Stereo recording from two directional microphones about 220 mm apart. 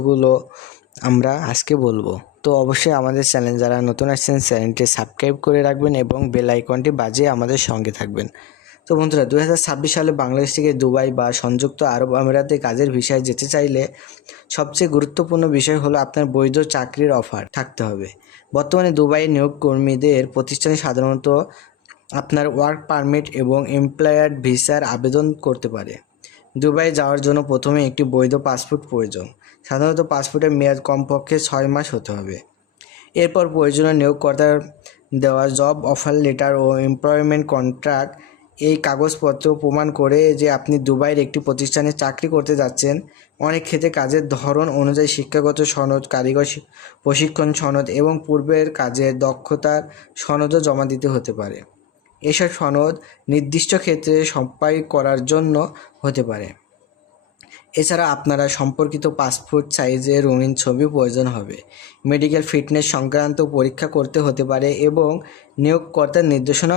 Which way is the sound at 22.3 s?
50° left (ahead or behind).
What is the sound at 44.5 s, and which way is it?
Speech, 50° left (ahead or behind).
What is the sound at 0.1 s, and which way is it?
Speech, 45° left (ahead or behind).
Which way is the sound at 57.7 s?
45° left (ahead or behind).